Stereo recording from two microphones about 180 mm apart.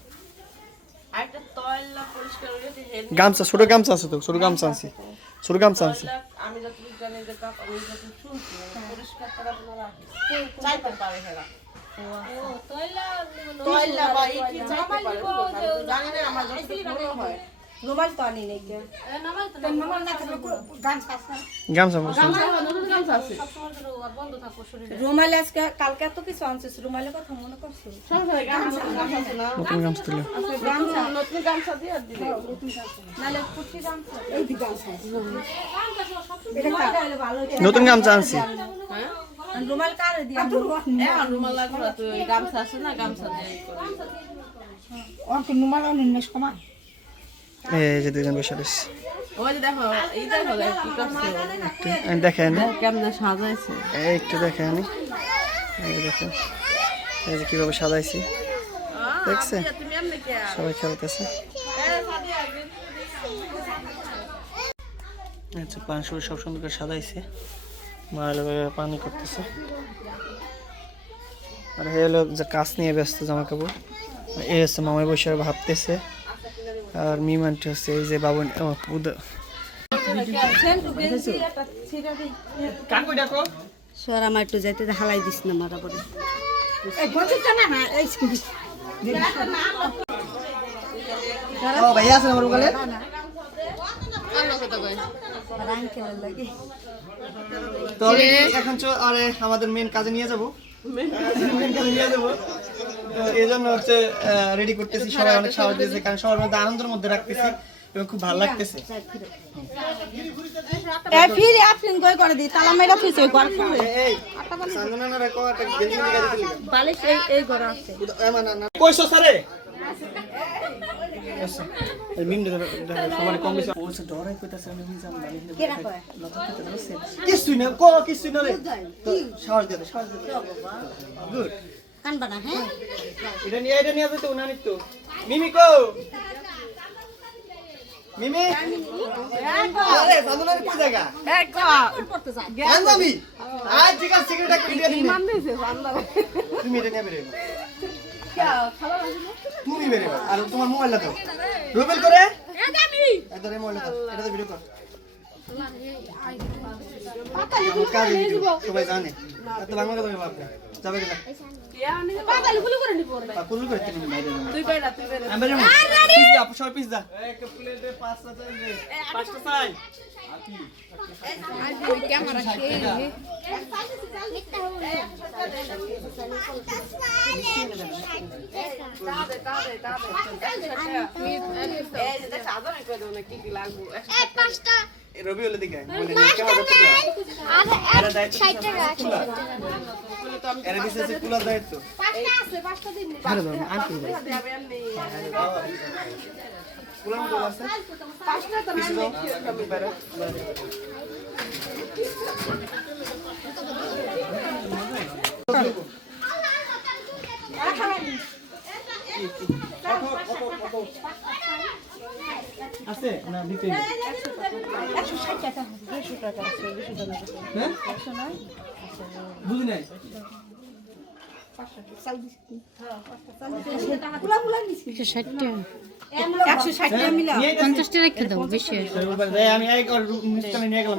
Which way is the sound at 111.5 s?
35° left (ahead or behind).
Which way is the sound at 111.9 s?
60° left (ahead or behind).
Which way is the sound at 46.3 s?
60° right (ahead or behind).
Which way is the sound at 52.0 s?
5° right (ahead or behind).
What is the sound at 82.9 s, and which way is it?
Speech, 10° right (ahead or behind).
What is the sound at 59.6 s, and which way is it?
Speech, 25° right (ahead or behind).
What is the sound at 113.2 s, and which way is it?
Speech, 75° right (ahead or behind).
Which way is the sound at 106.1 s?
20° right (ahead or behind).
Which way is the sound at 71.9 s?
20° right (ahead or behind).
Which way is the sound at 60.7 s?
25° left (ahead or behind).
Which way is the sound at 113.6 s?
50° right (ahead or behind).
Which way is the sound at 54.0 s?
Centre (ahead or behind).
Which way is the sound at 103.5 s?
20° right (ahead or behind).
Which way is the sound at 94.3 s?
20° left (ahead or behind).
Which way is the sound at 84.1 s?
30° left (ahead or behind).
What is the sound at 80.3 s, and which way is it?
A child's voice, 25° left (ahead or behind).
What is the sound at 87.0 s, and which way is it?
Speech, 60° left (ahead or behind).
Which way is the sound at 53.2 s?
25° left (ahead or behind).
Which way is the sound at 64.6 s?
25° left (ahead or behind).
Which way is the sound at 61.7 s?
25° right (ahead or behind).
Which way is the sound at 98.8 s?
20° right (ahead or behind).